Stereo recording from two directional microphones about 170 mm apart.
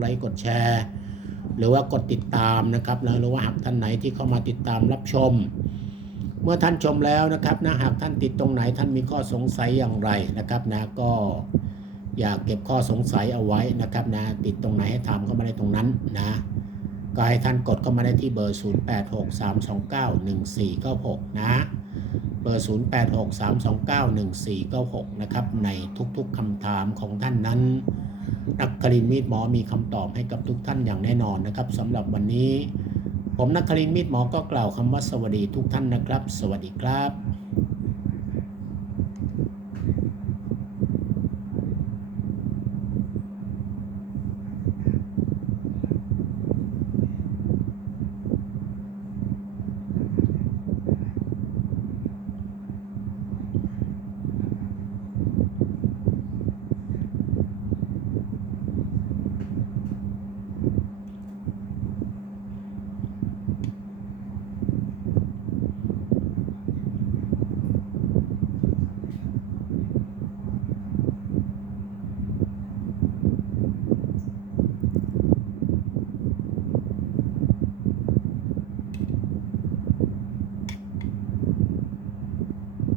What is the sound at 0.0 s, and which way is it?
Speech, 40° right (ahead or behind).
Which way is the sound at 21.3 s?
40° right (ahead or behind).